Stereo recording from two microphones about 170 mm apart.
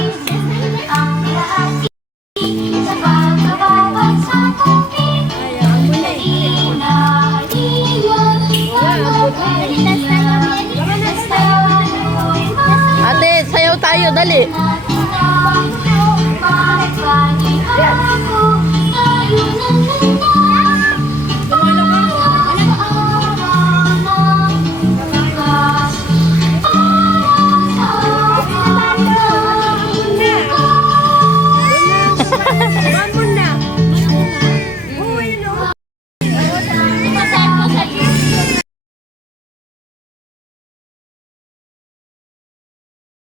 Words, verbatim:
Ate, sayaw tayo, dali.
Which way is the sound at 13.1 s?
20° right (ahead or behind).